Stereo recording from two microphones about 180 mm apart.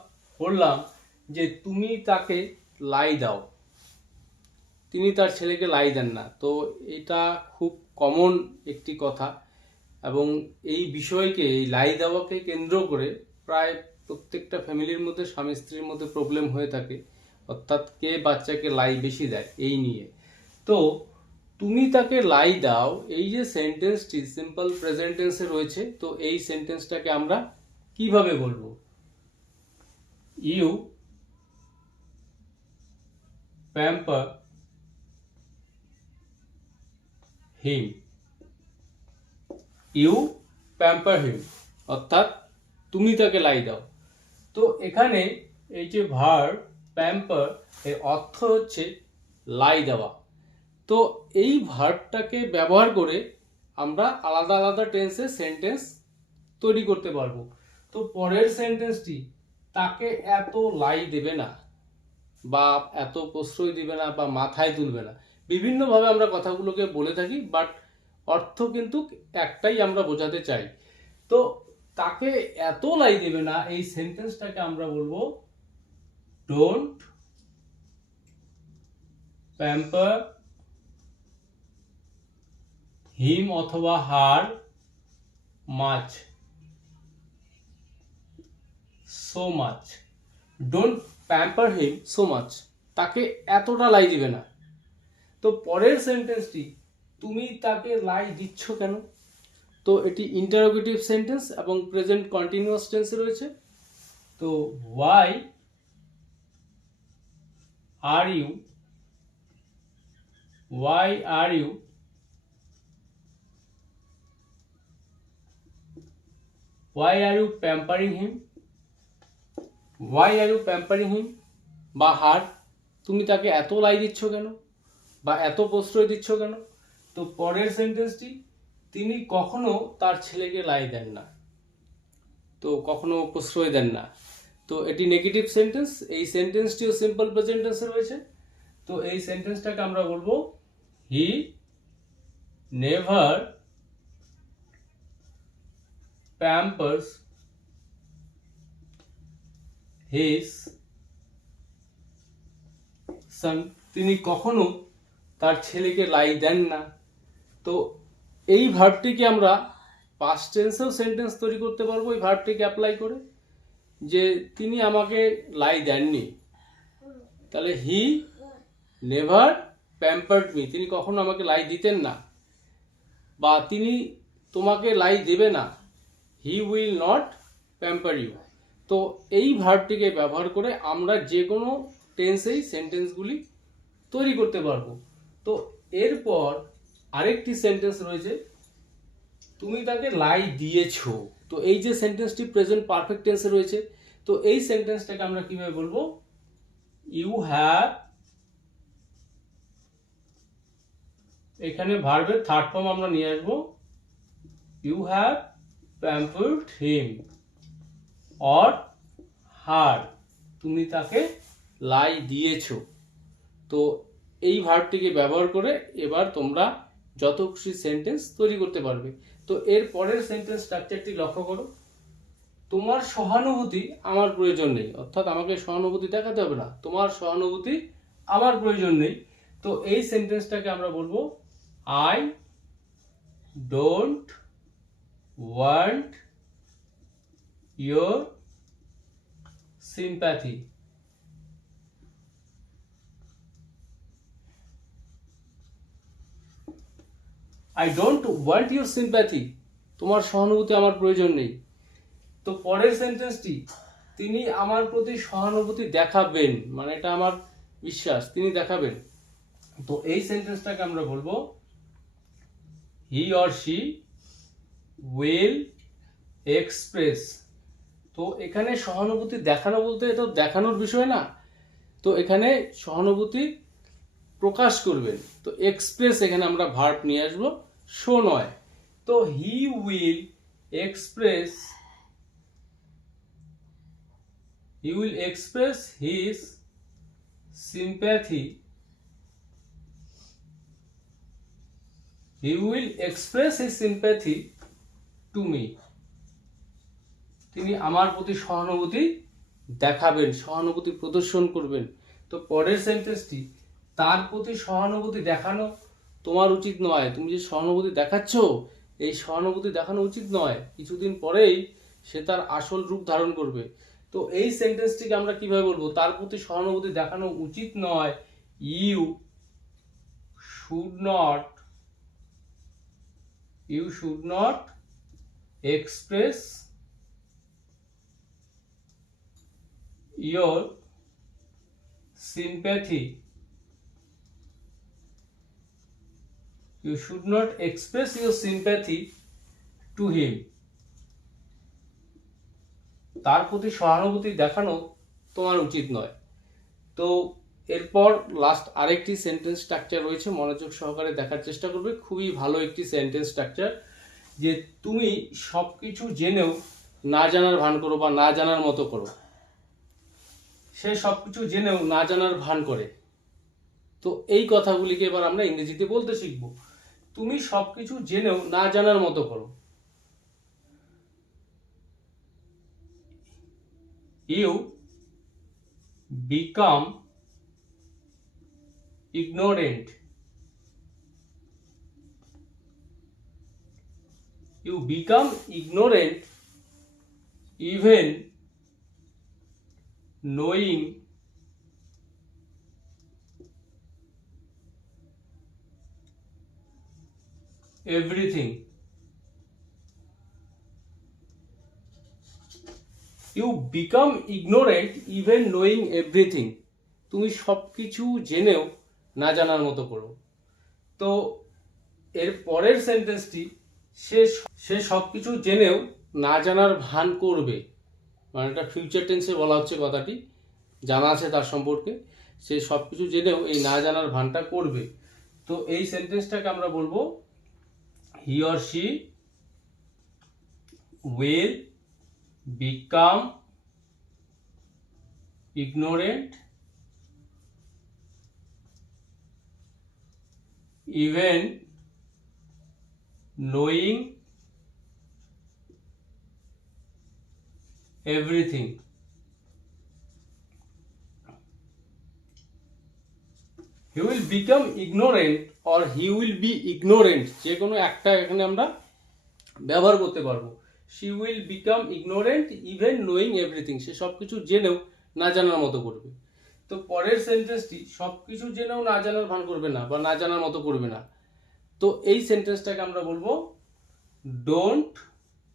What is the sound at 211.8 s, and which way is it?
Speech, 30° right (ahead or behind).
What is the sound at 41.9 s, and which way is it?
Speech, 30° right (ahead or behind).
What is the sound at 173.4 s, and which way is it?
Speech, 30° right (ahead or behind).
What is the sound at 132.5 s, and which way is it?
Speech, 35° right (ahead or behind).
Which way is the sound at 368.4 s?
25° right (ahead or behind).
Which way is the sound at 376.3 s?
Centre (ahead or behind).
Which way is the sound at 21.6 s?
15° right (ahead or behind).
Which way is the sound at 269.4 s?
15° right (ahead or behind).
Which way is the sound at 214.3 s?
30° right (ahead or behind).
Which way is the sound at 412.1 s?
15° right (ahead or behind).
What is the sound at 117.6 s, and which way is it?
Speech, centre (ahead or behind).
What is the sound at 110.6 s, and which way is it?
Speech, 10° right (ahead or behind).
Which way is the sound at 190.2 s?
30° right (ahead or behind).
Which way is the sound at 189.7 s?
20° right (ahead or behind).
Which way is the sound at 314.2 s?
15° right (ahead or behind).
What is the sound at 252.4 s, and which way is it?
Speech, 15° right (ahead or behind).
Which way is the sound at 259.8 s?
15° right (ahead or behind).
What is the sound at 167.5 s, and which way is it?
Speech, 30° right (ahead or behind).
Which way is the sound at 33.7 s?
5° left (ahead or behind).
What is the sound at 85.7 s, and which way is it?
Speech, 10° right (ahead or behind).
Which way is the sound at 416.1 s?
25° right (ahead or behind).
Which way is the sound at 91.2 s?
20° right (ahead or behind).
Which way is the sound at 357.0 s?
30° right (ahead or behind).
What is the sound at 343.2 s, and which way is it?
Speech, centre (ahead or behind).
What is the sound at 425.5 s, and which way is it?
A man's voice, 10° right (ahead or behind).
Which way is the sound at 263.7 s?
5° left (ahead or behind).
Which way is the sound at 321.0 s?
Centre (ahead or behind).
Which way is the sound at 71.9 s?
25° right (ahead or behind).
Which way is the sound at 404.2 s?
15° right (ahead or behind).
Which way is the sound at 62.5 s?
30° right (ahead or behind).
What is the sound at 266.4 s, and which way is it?
Speech, centre (ahead or behind).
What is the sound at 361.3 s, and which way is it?
A man's voice, 20° right (ahead or behind).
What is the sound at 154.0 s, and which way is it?
Speech, 15° right (ahead or behind).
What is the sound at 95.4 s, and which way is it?
Speech, 15° right (ahead or behind).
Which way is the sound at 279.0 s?
15° right (ahead or behind).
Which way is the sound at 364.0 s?
30° right (ahead or behind).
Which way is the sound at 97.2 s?
20° right (ahead or behind).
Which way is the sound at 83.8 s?
10° right (ahead or behind).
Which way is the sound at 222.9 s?
20° right (ahead or behind).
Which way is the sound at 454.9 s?
10° right (ahead or behind).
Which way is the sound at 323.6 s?
Centre (ahead or behind).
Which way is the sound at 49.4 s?
30° right (ahead or behind).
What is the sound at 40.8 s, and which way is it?
Speech, 20° right (ahead or behind).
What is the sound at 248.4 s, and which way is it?
Speech, 15° right (ahead or behind).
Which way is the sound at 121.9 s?
30° right (ahead or behind).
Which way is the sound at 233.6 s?
5° right (ahead or behind).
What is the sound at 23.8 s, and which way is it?
Speech, 25° right (ahead or behind).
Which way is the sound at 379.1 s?
Centre (ahead or behind).